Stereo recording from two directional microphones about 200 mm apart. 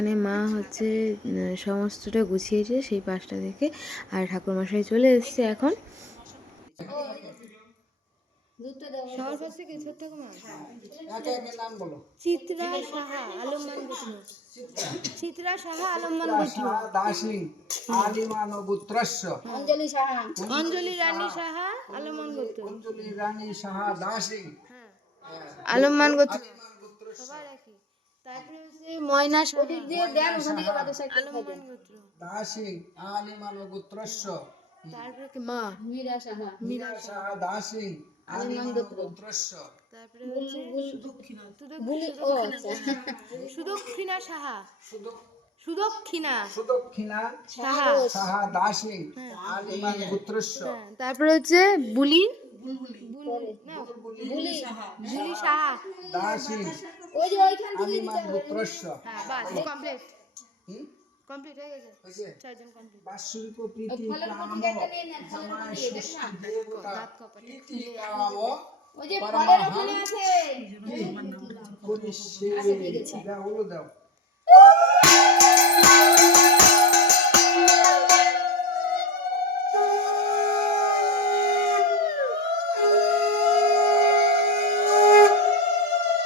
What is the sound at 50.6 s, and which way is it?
A woman's voice, 25° right (ahead or behind).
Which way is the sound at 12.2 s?
30° right (ahead or behind).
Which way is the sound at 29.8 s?
45° left (ahead or behind).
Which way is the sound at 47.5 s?
30° right (ahead or behind).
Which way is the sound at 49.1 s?
30° right (ahead or behind).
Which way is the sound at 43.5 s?
30° right (ahead or behind).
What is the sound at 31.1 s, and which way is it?
A child's voice, 30° right (ahead or behind).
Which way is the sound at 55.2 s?
35° right (ahead or behind).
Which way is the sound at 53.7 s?
40° right (ahead or behind).